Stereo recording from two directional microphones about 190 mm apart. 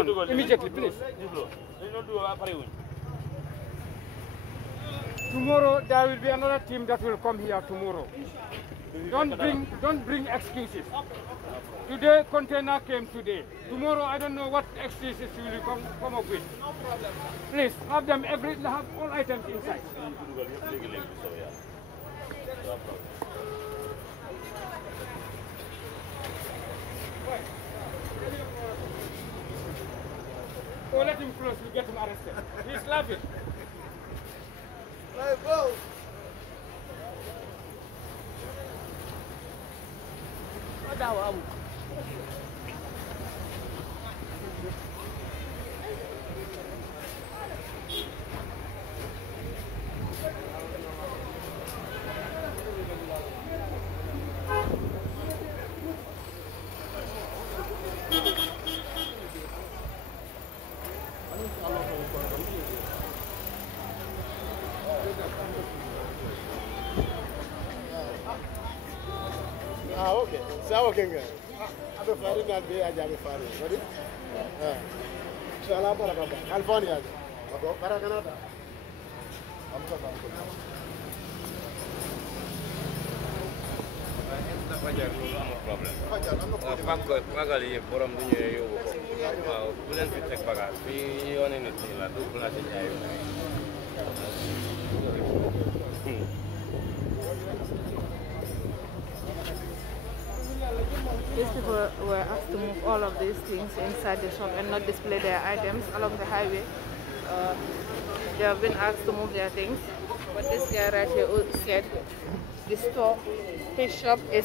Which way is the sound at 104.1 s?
20° right (ahead or behind).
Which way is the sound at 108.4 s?
10° right (ahead or behind).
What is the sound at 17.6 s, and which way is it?
Speech, 10° right (ahead or behind).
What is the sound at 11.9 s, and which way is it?
Speech, 5° right (ahead or behind).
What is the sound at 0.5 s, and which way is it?
Speech, 50° left (ahead or behind).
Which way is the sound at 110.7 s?
15° left (ahead or behind).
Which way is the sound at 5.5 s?
15° left (ahead or behind).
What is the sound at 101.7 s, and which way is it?
Speech, 25° right (ahead or behind).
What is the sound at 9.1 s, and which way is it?
Speech, 15° right (ahead or behind).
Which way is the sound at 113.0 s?
Centre (ahead or behind).